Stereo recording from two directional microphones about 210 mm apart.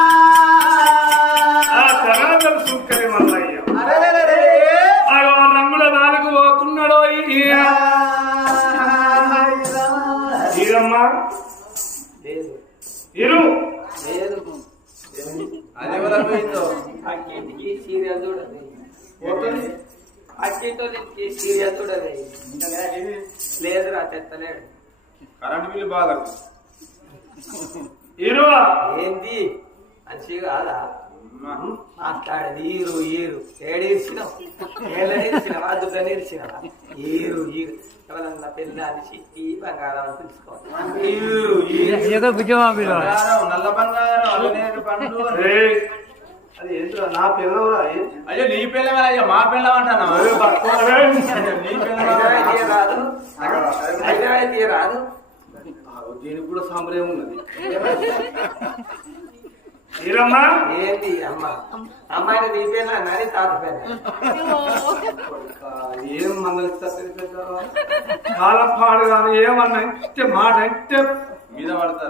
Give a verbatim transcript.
ఆ తర్వాత సుక్కని మల్లయ్య ఆ రంగుల నాలుగు పోతున్నాడో ఇదమ్మా ఇరు సీరియల్ చూడదు అక్కితో సీరియల్ చూడదు లేదురా తెత్తలేడు కరెంట్ బిల్లు బాధ ఇరువా ఏంది మంచి కాదా మాట్లాడేది ఈరు ఈరు ఏడేసినావు ఏళ్ళ నేర్చినావా దుడ్డ నేర్చినావా ఈరు ఈరు ఎవరన్నా పెళ్ళాన్ని చిట్టి బంగారం తెలుసుకోవాలి నల్ల బంగారం అలనేరు పండు అది ఏంటో నా పిల్లవరా అయ్యో నీ పిల్లవే అయ్యో మా పిల్లవంటాను నీ పిల్ల రాదు అయితే రాదు దీనికి కూడా సాంప్రదాయం ఉన్నది ఏరమ్మా ఏంటి అమ్మ అమ్మాయిని నీ పేరు నాని తాత పేరు ఏం మందలిస్తారు కాలం పాడు కానీ ఏమన్నా అంటే మాట అంటే మీద పడతారు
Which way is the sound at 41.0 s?
15° right (ahead or behind).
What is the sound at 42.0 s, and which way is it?
A man's voice, centre (ahead or behind).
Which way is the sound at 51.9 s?
15° right (ahead or behind).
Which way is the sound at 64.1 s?
50° left (ahead or behind).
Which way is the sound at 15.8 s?
Centre (ahead or behind).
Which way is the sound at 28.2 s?
5° left (ahead or behind).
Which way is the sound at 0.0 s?
Centre (ahead or behind).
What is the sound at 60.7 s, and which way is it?
A man's voice, 15° right (ahead or behind).